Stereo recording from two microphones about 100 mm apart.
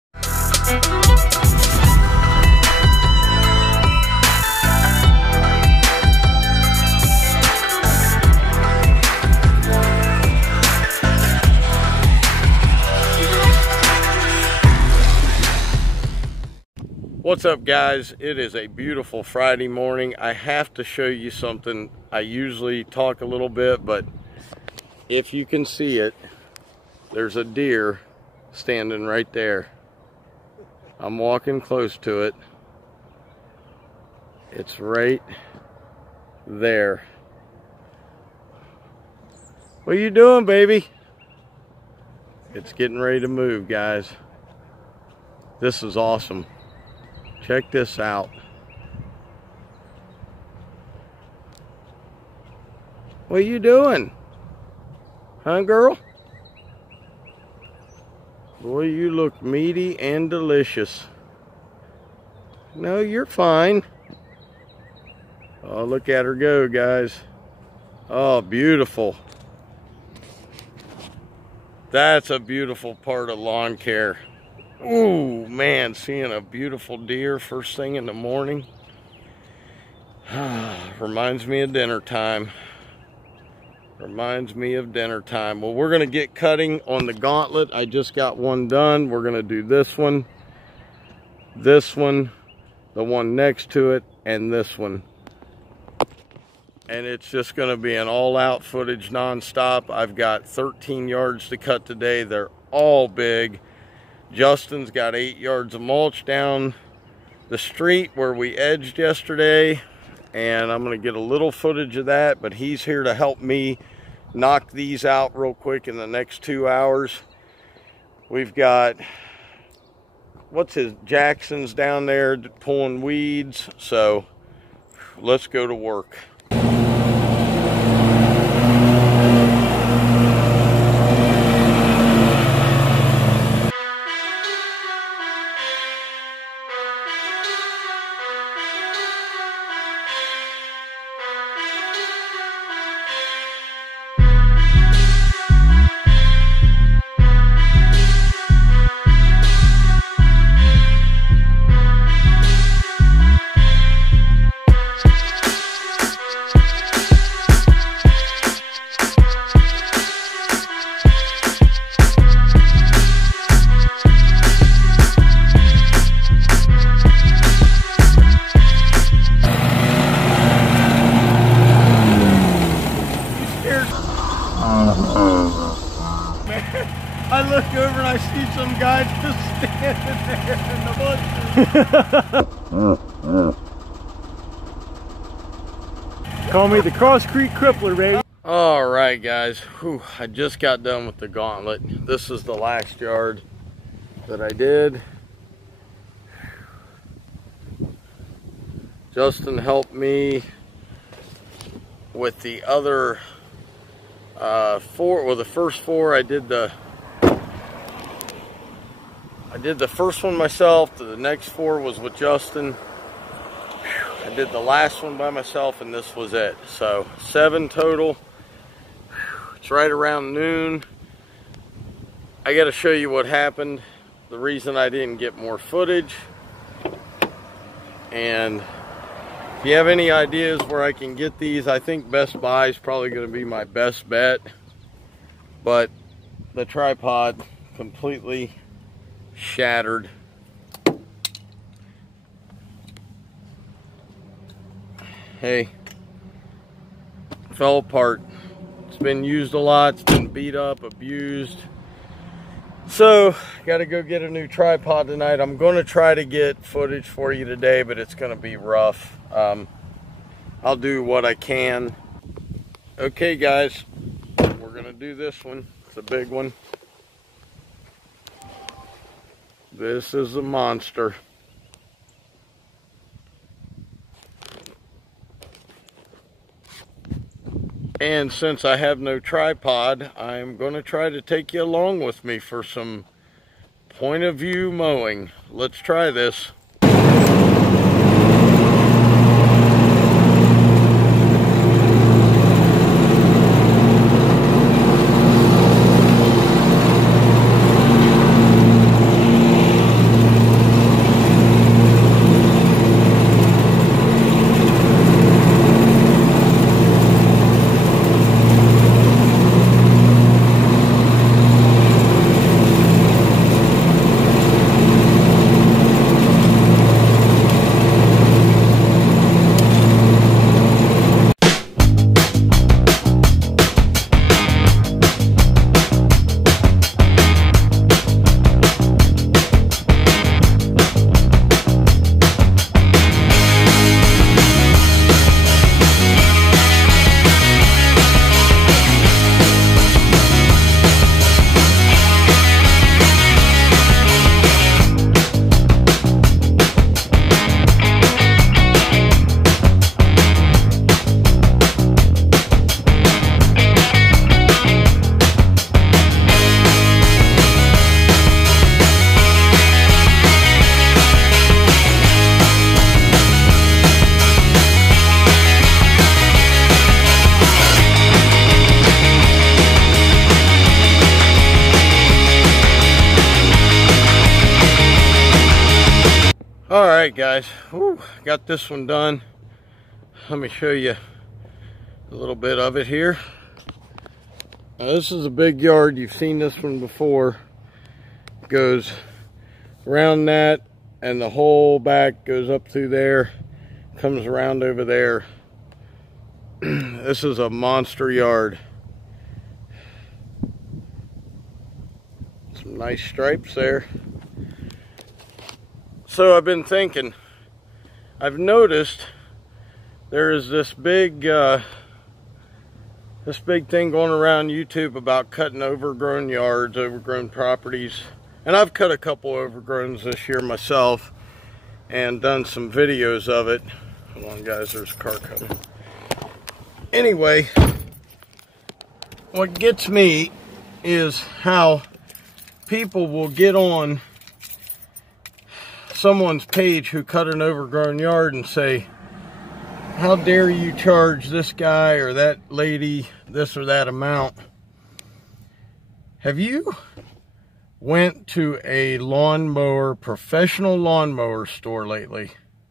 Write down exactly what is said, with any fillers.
What's up, guys? It is a beautiful Friday morning. I have to show you something. I usually talk a little bit, but if you can see it, there's a deer standing right there. I'm walking close to it. It's right there. What are you doing, baby? It's getting ready to move, guys. This is awesome. Check this out. What are you doing? Huh, girl? Boy, you look meaty and delicious. No, you're fine. Oh, look at her go, guys. Oh, beautiful. That's a beautiful part of lawn care. Ooh, man, seeing a beautiful deer first thing in the morning reminds me of dinner time. Reminds me of dinner time. Well, we're going to get cutting on the gauntlet. I just got one done. We're going to do this one, this one, the one next to it, and this one. And it's just going to be an all-out footage non-stop. I've got thirteen yards to cut today. They're all big. Justin's got eight yards of mulch down the street where we edged yesterday, and I'm going to get a little footage of that, but he's here to help me knock these out real quick in the next two hours. We've got, what's his, Jackson's down there pulling weeds, so let's go to work. I look over and I see some guy just standing there in the bushes. Call me the Cross Creek Crippler, baby. All right, guys. Whew, I just got done with the gauntlet. This is the last yard that I did. Justin helped me with the other uh, four. Well, the first four I did the. I did the first one myself, the next four was with Justin. I did the last one by myself, and this was it. So seven total. It's right around noon. I got to show you what happened. The reason I didn't get more footage. And if you have any ideas where I can get these, I think Best Buy is probably going to be my best bet. But the tripod completely shattered. Hey, fell apart. It's been used a lot. It's been beat up, abused. So, got to go get a new tripod tonight. I'm going to try to get footage for you today, but it's going to be rough. Um, I'll do what I can. Okay, guys, we're going to do this one. It's a big one. This is a monster. And since I have no tripod, I'm going to try to take you along with me for some point of view mowing. Let's try this. Alright guys, whew, got this one done. Let me show you a little bit of it here. Now, this is a big yard. You've seen this one before. It goes around that and the whole back goes up through there, comes around over there. This is a monster yard. Some nice stripes there. So I've been thinking, I've noticed there is this big, uh, this big thing going around YouTube about cutting overgrown yards, overgrown properties. And I've cut a couple overgrowns this year myself and done some videos of it. Hold on guys, there's a car coming. Anyway, what gets me is how people will get on someone's page who cut an overgrown yard and say, how dare you charge this guy or that lady this or that amount. Have you went to a lawnmower, professional lawnmower store lately?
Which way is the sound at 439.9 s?
Centre (ahead or behind).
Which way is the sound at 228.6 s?
35° left (ahead or behind).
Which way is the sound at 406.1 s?
20° left (ahead or behind).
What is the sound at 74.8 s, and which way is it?
Speech, 15° left (ahead or behind).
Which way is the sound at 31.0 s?
15° right (ahead or behind).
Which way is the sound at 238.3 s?
15° left (ahead or behind).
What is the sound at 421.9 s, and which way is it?
Speech, 15° right (ahead or behind).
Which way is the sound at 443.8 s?
5° left (ahead or behind).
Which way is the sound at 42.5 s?
10° right (ahead or behind).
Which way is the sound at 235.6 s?
Centre (ahead or behind).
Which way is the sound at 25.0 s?
90° right.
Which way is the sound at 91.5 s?
10° right (ahead or behind).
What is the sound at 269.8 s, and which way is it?
Speech, 15° right (ahead or behind).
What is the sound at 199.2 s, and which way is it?
Speech, 15° right (ahead or behind).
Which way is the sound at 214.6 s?
5° left (ahead or behind).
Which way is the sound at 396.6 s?
5° right (ahead or behind).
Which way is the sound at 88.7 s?
20° right (ahead or behind).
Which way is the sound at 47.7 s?
10° right (ahead or behind).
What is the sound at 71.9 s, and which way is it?
Speech, centre (ahead or behind).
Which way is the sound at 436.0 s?
5° right (ahead or behind).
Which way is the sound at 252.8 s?
Centre (ahead or behind).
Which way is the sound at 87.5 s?
75° right (ahead or behind).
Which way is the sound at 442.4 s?
5° right (ahead or behind).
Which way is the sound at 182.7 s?
90° right.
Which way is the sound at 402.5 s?
10° right (ahead or behind).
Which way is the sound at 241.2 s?
55° left (ahead or behind).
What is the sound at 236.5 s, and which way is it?
Speech, 15° left (ahead or behind).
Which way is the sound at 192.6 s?
25° right (ahead or behind).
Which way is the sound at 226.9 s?
40° left (ahead or behind).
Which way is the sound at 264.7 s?
5° right (ahead or behind).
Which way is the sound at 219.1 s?
15° left (ahead or behind).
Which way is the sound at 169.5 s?
15° left (ahead or behind).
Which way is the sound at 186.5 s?
35° right (ahead or behind).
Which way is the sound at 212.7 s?
45° left (ahead or behind).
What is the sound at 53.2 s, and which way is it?
Speech, 15° right (ahead or behind).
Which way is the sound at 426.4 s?
35° left (ahead or behind).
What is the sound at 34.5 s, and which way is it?
Speech, 15° right (ahead or behind).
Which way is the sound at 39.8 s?
10° right (ahead or behind).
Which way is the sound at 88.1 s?
35° right (ahead or behind).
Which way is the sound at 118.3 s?
5° right (ahead or behind).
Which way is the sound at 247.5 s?
Centre (ahead or behind).